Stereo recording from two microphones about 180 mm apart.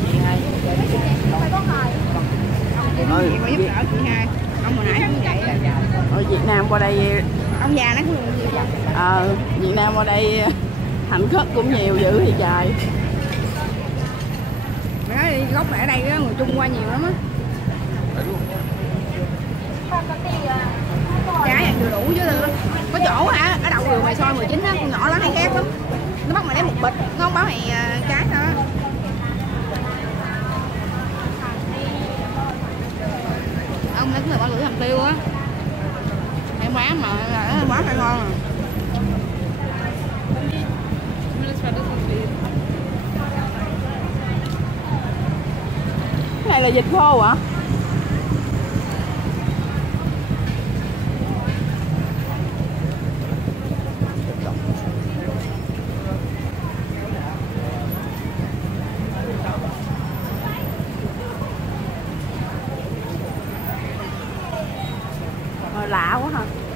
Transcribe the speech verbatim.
Chị hai. Không phải có hai. Ừ, chị giúp đỡ chị hai. Ông hồi nãy cũng vậy. Ở Việt Nam qua đây ông già nó cũng nhiều. Ờ, à, Việt Nam qua đây hành khất cũng nhiều dữ thì trời. Mày nói đi, gốc ở đây người Trung qua nhiều lắm á. Trái ăn vừa đủ chứ lắm. Có chỗ hả? Ở đầu đường mày soi mười chín á, con nhỏ lắm hay khác lắm. Nó bắt mày lấy một bịch, nó không báo mày trái thôi. Ông lấy cái người bỏ lưỡi hầm tiêu á. Em bán mà là bán phải ngon à. Cái này là vịt khô hả? Lạ quá hả?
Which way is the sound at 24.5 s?
20° right (ahead or behind).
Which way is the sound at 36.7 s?
30° right (ahead or behind).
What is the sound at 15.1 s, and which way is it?
Speech, 35° right (ahead or behind).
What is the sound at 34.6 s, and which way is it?
Speech, 40° right (ahead or behind).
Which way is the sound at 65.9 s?
10° left (ahead or behind).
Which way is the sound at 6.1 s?
20° left (ahead or behind).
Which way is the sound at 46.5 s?
30° left (ahead or behind).